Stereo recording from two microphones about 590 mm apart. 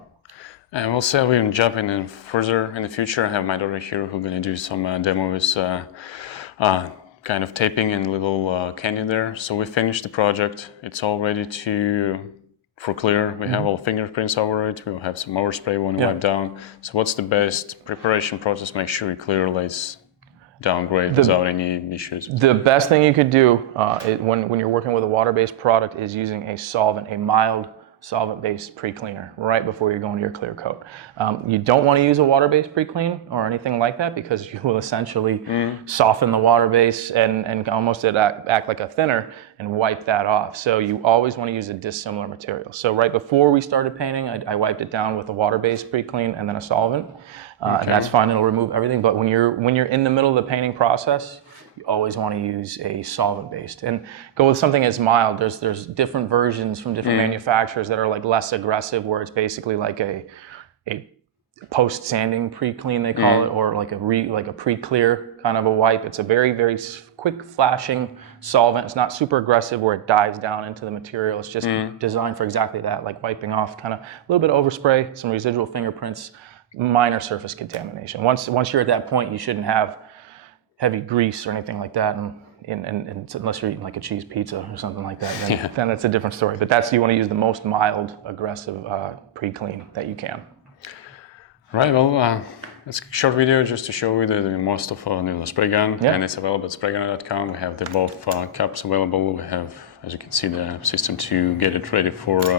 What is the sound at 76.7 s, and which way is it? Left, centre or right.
Speech, right.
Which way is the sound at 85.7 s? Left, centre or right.
Right.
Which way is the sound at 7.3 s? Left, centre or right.
Left.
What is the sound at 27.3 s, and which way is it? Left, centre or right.
Speech, right.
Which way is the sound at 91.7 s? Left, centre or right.
Left.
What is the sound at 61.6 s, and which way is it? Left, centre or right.
Speech, right.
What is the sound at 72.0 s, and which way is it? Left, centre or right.
Speech, right.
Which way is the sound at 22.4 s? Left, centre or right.
Right.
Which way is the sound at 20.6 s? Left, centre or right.
Left.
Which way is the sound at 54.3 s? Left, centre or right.
Right.